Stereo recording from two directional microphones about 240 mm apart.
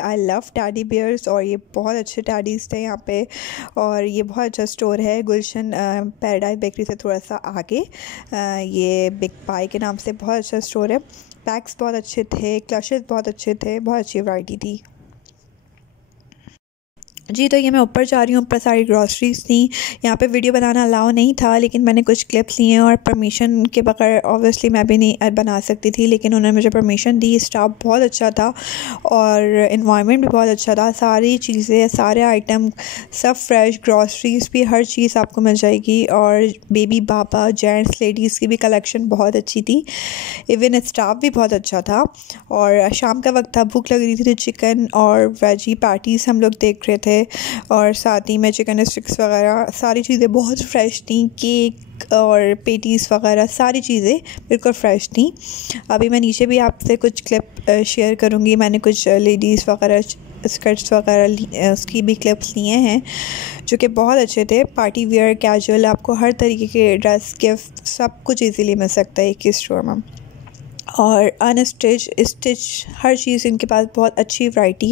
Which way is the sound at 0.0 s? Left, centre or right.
Left.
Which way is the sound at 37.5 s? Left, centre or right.
Left.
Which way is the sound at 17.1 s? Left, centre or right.
Left.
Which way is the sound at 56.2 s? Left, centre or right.
Left.